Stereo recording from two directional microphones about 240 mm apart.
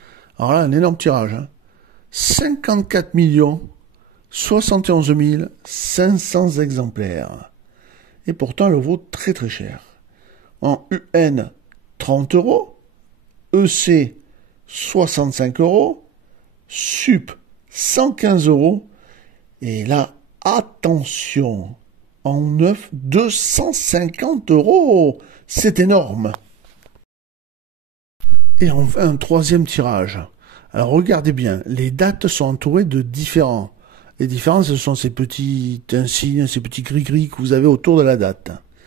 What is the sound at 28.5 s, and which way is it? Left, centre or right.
Speech, right.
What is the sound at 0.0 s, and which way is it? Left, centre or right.
Speech, right.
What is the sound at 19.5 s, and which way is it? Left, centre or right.
Speech, right.